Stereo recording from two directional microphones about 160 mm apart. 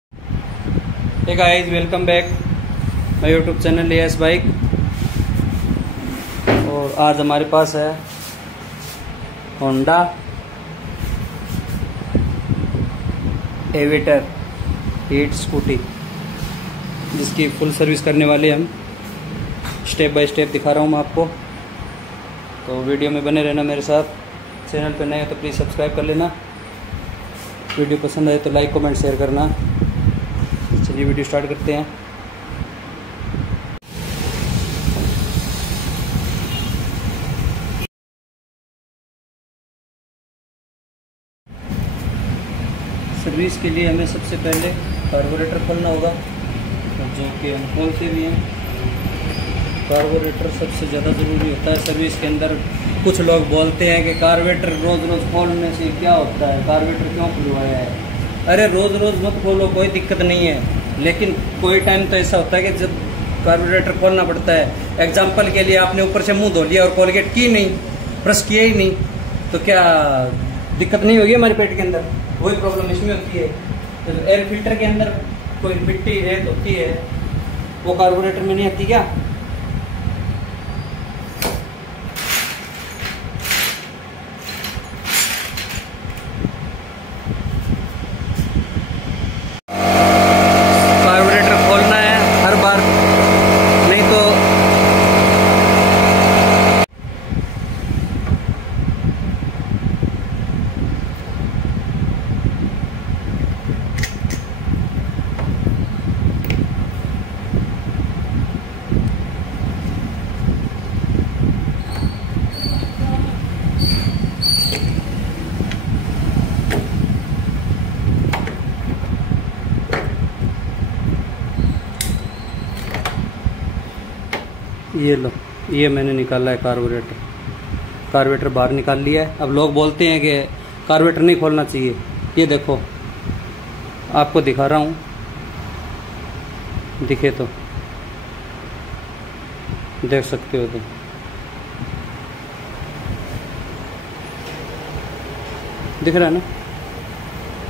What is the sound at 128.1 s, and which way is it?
Speech, 15° left (ahead or behind).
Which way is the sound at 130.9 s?
25° left (ahead or behind).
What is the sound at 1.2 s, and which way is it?
Speech, centre (ahead or behind).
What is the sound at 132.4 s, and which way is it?
Speech, 30° left (ahead or behind).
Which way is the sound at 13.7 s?
10° right (ahead or behind).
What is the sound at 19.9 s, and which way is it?
Speech, 45° left (ahead or behind).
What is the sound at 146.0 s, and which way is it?
Speech, 25° left (ahead or behind).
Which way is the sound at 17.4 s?
55° left (ahead or behind).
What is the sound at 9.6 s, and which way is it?
Speech, 20° left (ahead or behind).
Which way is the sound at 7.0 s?
15° left (ahead or behind).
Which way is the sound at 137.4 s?
5° left (ahead or behind).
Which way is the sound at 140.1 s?
10° left (ahead or behind).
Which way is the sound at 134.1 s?
5° left (ahead or behind).